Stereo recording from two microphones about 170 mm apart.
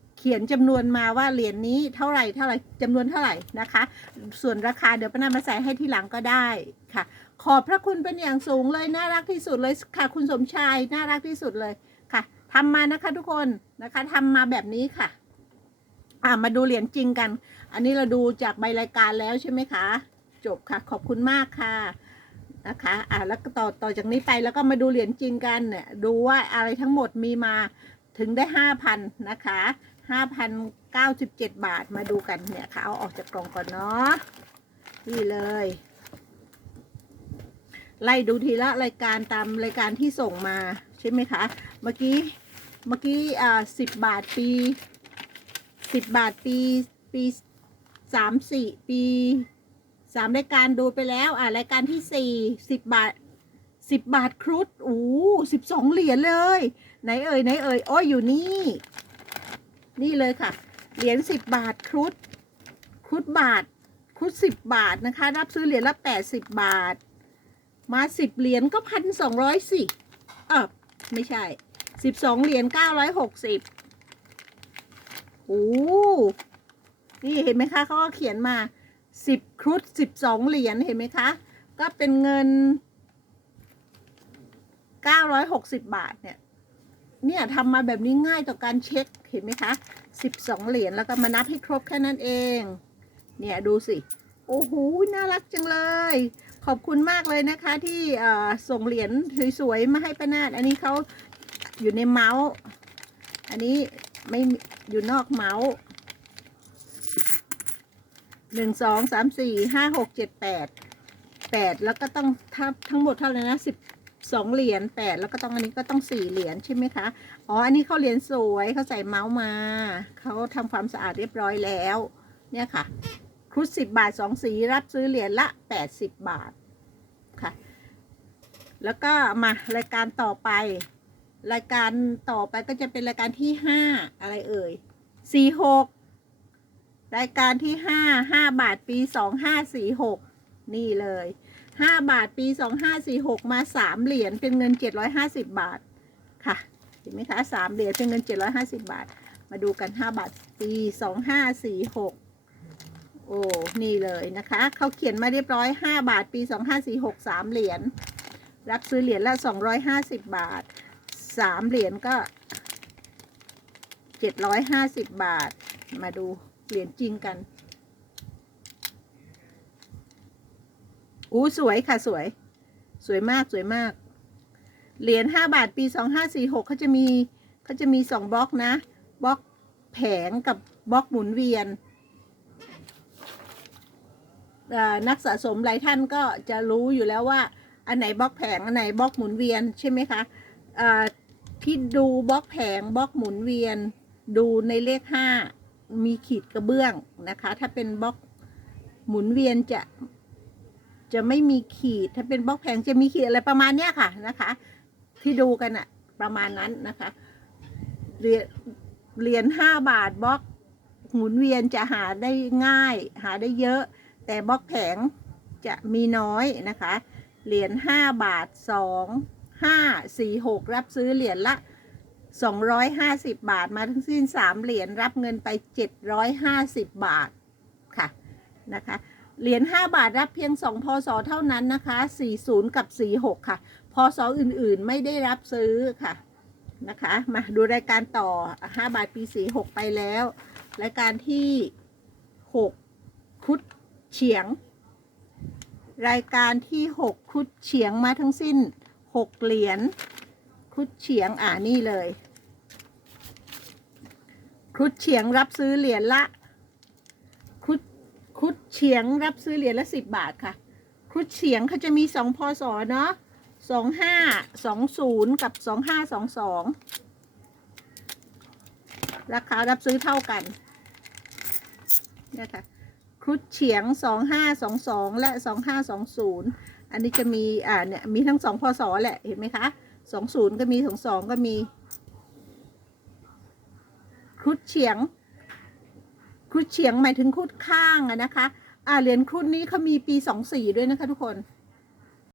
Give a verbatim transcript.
เขียนจำนวนมาว่าเหรียญนี้เท่าไหร่เท่าไหร่จำนวนเท่าไหร่นะคะส่วนราคาเดี๋ยวป้านามาใส่ให้ทีหลังก็ได้ค่ะขอบพระคุณเป็นอย่างสูงเลยน่ารักที่สุดเลยค่ะคุณสมชายน่ารักที่สุดเลยค่ะทำมานะคะทุกคนนะคะทำมาแบบนี้ค่ะอ่ามาดูเหรียญจริงกันอันนี้เราดูจากใบรายการแล้วใช่ไหมคะจบค่ะขอบคุณมากค่ะนะคะอ่าแล้วก็ต่อต่อจากนี้ไปแล้วก็มาดูเหรียญจริงกันเนี่ยดูว่าอะไรทั้งหมดมีมาถึงได้ห้าพันนะคะห้าพันเก้าสิบเจ็ดบาทมาดูกันเนี่ยค่ะเอาออกจากกล่องก่อนเนาะนี่เลยไล่ดูทีละรายการตามรายการที่ส่งมาใช่ไหมคะเมื่อกี้เมื่อกี้อ่าสิบบาทปีสิบบาทปีปีสามสี่ปีสามรายการดูไปแล้วอ่ารายการที่สี่สิบบาทสิบบาทครุฑโอ้สิบสองเหรียญเลยไหนเอ่ยไหนเอ่ยโอ้ยอยู่นี่นี่เลยค่ะเหรียญสิบบาทครุฑครุฑบาทครุฑสิบบาทนะคะรับซื้อเหรียญละแปดสิบบาทมาสิบเหรียญก็พันสองร้อยสิเออไม่ใช่สิบสองเหรียญเก้าร้อยหกสิบโอ้นี่เห็นไหมคะเขาก็เขียนมาสิบครุฑสิบสองเหรียญเห็นไหมคะก็เป็นเงินเก้าร้อยหกสิบบาทเนี่ยเนี่ยทำมาแบบนี้ง่ายต่อการเช็คเห็นไหมคะสิบสองเหรียญแล้วก็มานับให้ครบแค่นั้นเองเนี่ยดูสิโอ้โหน่ารักจังเลยขอบคุณมากเลยนะคะที่ส่งเหรียญสวยๆมาให้ป้านาฏอันนี้เขาอยู่ในเมาส์อันนี้ไม่อยู่นอกเมาส์หนึ่งสองสามสี่ห้าหกเจ็ดแปดแปดแล้วก็ต้องทับทั้งหมดเท่าไหร่นะสิบสองเหรียญแปดแล้วก็ต้องอันนี้ก็ต้องสี่เหรียญใช่ไหมคะอ๋ออันนี้เขาเหรียญสวยเขาใส่เมาส์มาเขาทำความสะอาดเรียบร้อยแล้วเนี่ยค่ะครุฑสิบบาทสองสีรับซื้อเหรียญละแปดสิบบาทค่ะแล้วก็มารายการต่อไปรายการต่อไปก็จะเป็นรายการที่ห้าอะไรเอ่ยสี่หกรายการที่ห้าห้าบาทปีสองห้าสี่หกนี่เลยห้าบาทปีสองห้าสี่หกมาสามเหรียญเป็นเงินเจ็ดร้อยห้าสิบบาทค่ะเห็นไหมคะสามเหรียญเป็นเงินเจ็ดร้อยห้าสิบบาทมาดูกันห้าบาทปีสองห้าสี่หกโอ้นี่เลยนะคะเขาเขียนมาเรียบร้อยห้าบาทปีสองห้าสี่หกสามเหรียญรับซื้อเหรียญละสองร้อยห้าสิบบาทสามเหรียญก็เจ็ดร้อยห้าสิบบาทมาดูเหรียญจริงกันอู้สวยค่ะสวยสวยมากสวยมากเหรียญห้าบาทปีสองห้าสี่หกเขาจะมีเขาจะมีสองบล็อกนะบล็อกแผงกับบล็อกหมุนเวียนนักสะสมหลายท่านก็จะรู้อยู่แล้วว่าอันไหนบล็อกแผงอันไหนบล็อกหมุนเวียนใช่ไหมคะที่ดูบล็อกแผงบล็อกหมุนเวียนดูในเลขห้ามีขีดกระเบื้องนะคะถ้าเป็นบล็อกหมุนเวียนจะจะไม่มีขีดถ้าเป็นบล็อกแผงจะมีขีดอะไรประมาณเนี้ยค่ะนะคะที่ดูกันอะประมาณนั้นนะคะเหรียญเหรียญห้าบาทบล็อกหมุนเวียนจะหาได้ง่ายหาได้เยอะแต่บล็อกแผงจะมีน้อยนะคะเหรียญห้าบาทสองห้าสี่หกรับซื้อเหรียญละสองร้อยห้าสิบบาทมาทั้งสิ้นสามเหรียญรับเงินไปเจ็ดร้อยห้าสิบบาทค่ะนะคะเหรียญห้าบาทรับเพียงสองพศเท่านั้นนะคะสี่สิบกับสี่สิบหกค่ะพศอื่นๆไม่ได้รับซื้อค่ะนะคะมาดูรายการต่อห้าบาทปีสี่สิบหกไปแล้วรายการที่หกครุฑเฉียงรายการที่หกครุฑเฉียงมาทั้งสิ้นหกเหรียญครุฑเฉียงอ่านี่เลยครุฑเฉียงรับซื้อเหรียญละครุฑครุฑเฉียงรับซื้อเหรียญละสิบบาทค่ะครุฑเฉียงเขาจะมีสองพศเนาะสองห้าสองศูนย์กับสองห้าสองสองราคารับซื้อเท่ากันนะคะครุฑเฉียงสองห้าสองสองและสองห้าสองศูนย์อันนี้จะมีอ่าเนี่ยมีทั้งสองพศแหละเห็นไหมคะสองศูนย์ก็มีสองสองก็มีครุฑเฉียงครุฑเฉียงหมายถึงครุฑข้างอะนะคะอ่าเหรียญครุฑนี้เขามีปีสองสี่ด้วยนะคะทุกคน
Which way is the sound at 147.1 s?
20° left (ahead or behind).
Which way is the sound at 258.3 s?
30° left (ahead or behind).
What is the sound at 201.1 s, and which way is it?
A woman's voice, 25° left (ahead or behind).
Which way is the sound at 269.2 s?
20° left (ahead or behind).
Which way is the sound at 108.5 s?
15° left (ahead or behind).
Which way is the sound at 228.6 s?
15° left (ahead or behind).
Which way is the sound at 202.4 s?
25° left (ahead or behind).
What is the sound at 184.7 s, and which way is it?
A woman's voice, 25° left (ahead or behind).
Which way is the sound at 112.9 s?
30° left (ahead or behind).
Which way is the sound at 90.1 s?
15° left (ahead or behind).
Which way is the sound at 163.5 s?
5° left (ahead or behind).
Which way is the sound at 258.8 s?
15° left (ahead or behind).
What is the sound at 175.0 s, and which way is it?
Speech, 20° left (ahead or behind).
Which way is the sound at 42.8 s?
25° left (ahead or behind).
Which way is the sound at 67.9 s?
25° left (ahead or behind).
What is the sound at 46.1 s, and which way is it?
A woman's voice, 25° left (ahead or behind).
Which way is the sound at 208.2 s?
20° left (ahead or behind).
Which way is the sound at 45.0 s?
45° left (ahead or behind).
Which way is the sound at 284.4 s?
20° left (ahead or behind).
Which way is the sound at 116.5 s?
20° left (ahead or behind).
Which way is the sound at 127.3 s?
25° left (ahead or behind).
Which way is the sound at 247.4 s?
20° left (ahead or behind).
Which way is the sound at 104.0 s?
5° left (ahead or behind).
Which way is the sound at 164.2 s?
15° left (ahead or behind).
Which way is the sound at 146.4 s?
15° left (ahead or behind).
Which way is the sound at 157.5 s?
20° left (ahead or behind).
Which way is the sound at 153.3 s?
5° left (ahead or behind).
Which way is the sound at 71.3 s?
30° left (ahead or behind).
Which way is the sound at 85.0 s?
20° left (ahead or behind).